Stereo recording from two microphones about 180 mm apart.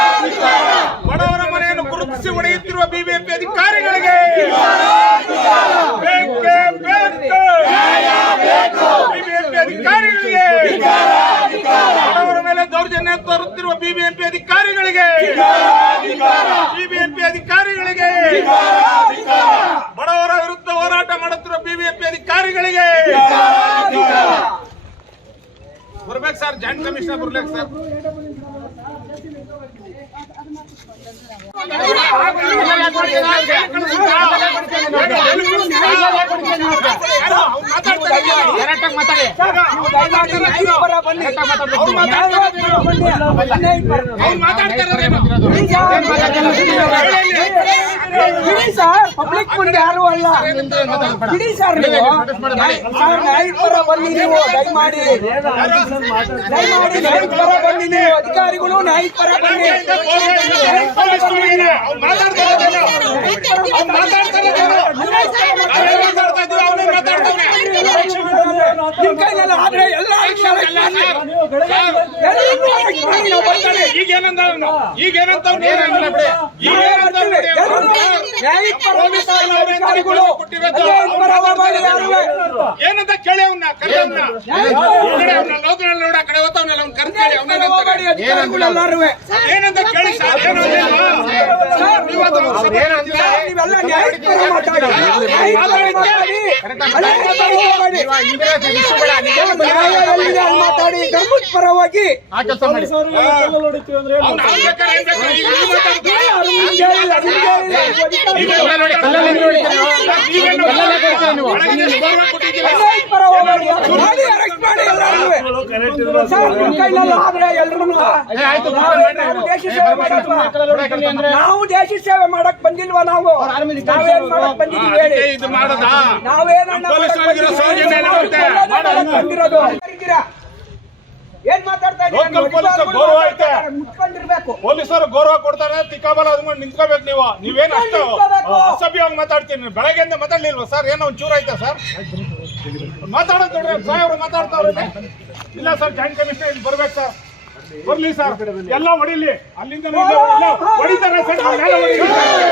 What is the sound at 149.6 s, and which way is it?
A man's voice, 15° left (ahead or behind).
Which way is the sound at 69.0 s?
45° left (ahead or behind).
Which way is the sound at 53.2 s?
50° left (ahead or behind).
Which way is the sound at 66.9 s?
70° left (ahead or behind).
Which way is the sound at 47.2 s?
65° left (ahead or behind).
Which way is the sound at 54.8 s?
55° left (ahead or behind).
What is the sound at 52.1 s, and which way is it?
Speech, 30° left (ahead or behind).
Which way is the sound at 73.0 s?
60° left (ahead or behind).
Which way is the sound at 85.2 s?
70° left (ahead or behind).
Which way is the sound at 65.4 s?
50° left (ahead or behind).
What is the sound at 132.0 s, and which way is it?
A man's voice, 30° left (ahead or behind).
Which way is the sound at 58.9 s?
40° left (ahead or behind).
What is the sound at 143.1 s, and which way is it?
A man's voice, 25° left (ahead or behind).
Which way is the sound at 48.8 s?
10° left (ahead or behind).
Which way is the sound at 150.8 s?
30° left (ahead or behind).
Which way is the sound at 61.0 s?
60° left (ahead or behind).